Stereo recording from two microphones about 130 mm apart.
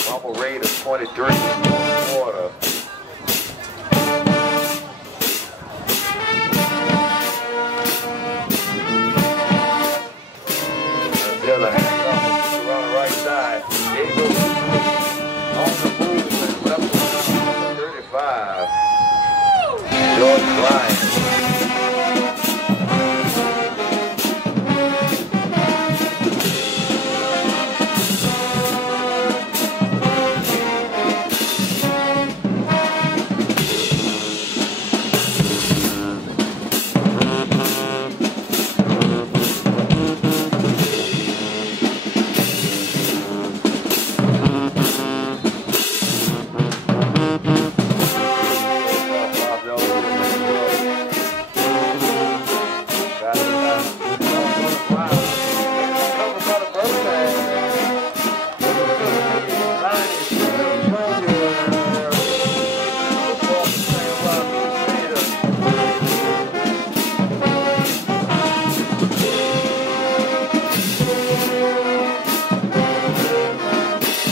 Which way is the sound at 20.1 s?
25° left (ahead or behind).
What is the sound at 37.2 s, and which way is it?
Music, 15° left (ahead or behind).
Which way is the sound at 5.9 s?
30° left (ahead or behind).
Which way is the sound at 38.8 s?
15° left (ahead or behind).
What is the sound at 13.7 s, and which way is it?
Music, 15° left (ahead or behind).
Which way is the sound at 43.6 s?
20° left (ahead or behind).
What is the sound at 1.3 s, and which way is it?
Speech, 25° left (ahead or behind).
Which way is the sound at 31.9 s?
35° left (ahead or behind).